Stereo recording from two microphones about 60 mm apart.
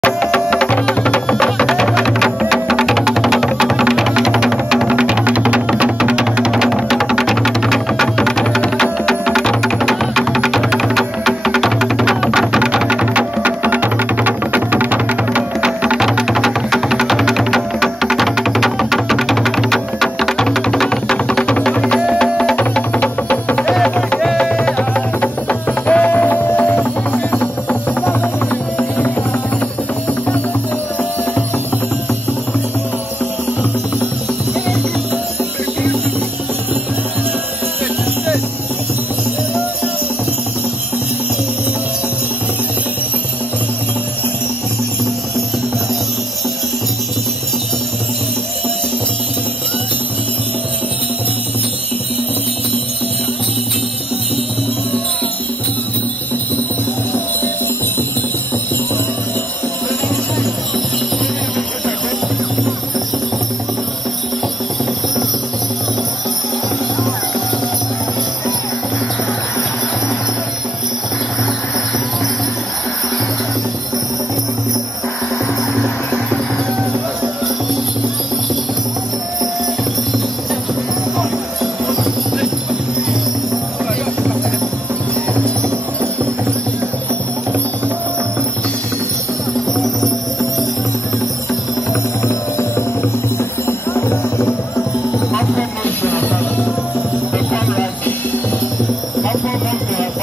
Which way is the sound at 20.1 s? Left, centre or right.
Centre.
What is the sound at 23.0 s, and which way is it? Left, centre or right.
Music, centre.